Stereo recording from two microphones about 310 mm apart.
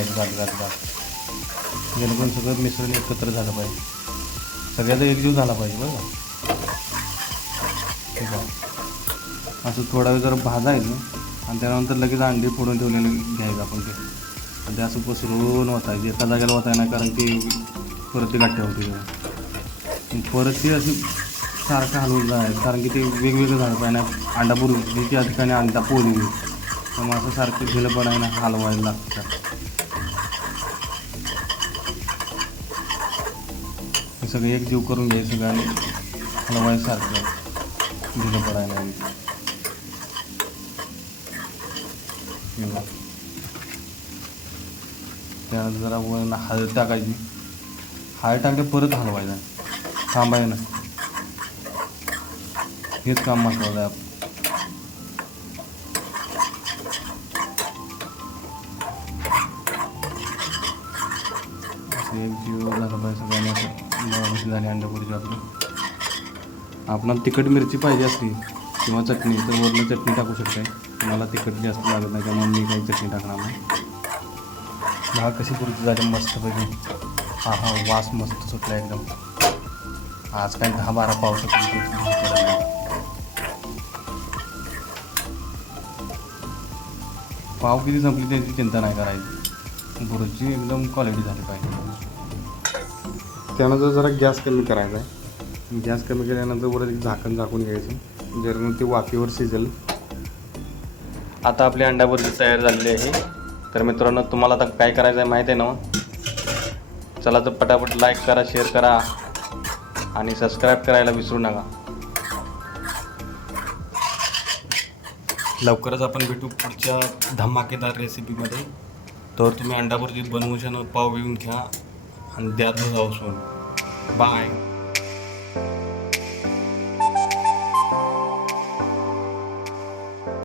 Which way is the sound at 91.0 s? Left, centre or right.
Centre.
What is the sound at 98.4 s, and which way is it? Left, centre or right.
A man's voice, centre.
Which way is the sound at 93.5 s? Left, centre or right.
Centre.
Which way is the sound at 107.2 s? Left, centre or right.
Centre.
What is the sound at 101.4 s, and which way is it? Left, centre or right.
A man's voice, centre.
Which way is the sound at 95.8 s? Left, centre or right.
Centre.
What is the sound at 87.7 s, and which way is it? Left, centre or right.
A man's voice, centre.